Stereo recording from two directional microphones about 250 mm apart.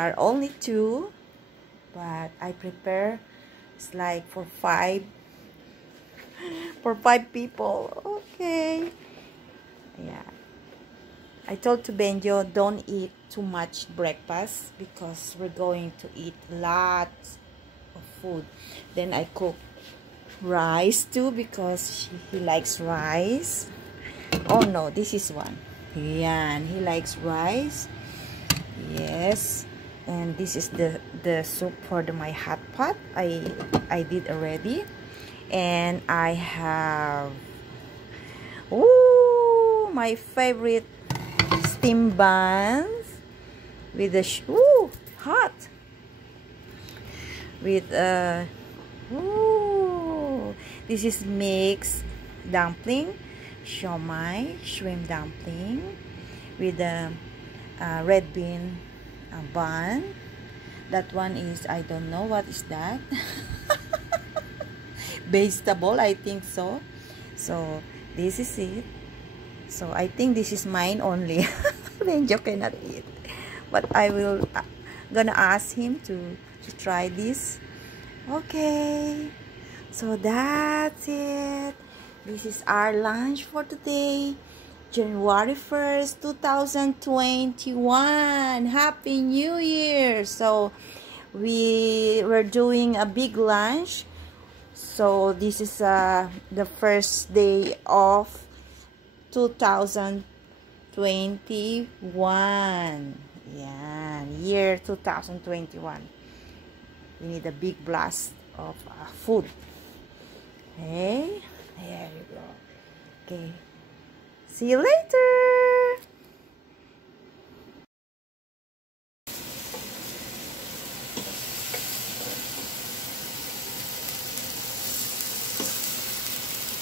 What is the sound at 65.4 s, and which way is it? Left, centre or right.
A woman's voice, centre.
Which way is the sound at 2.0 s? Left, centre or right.
Centre.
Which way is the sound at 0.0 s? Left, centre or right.
Centre.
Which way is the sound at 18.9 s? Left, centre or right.
Centre.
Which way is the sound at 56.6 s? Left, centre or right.
Centre.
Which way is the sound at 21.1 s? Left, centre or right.
Right.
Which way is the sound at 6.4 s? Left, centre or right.
Centre.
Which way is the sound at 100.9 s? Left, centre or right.
Centre.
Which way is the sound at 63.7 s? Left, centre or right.
Right.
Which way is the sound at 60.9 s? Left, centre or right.
Centre.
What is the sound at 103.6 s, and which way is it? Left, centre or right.
A woman's voice, centre.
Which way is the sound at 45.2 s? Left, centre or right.
Centre.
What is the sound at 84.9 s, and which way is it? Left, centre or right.
A woman's voice, centre.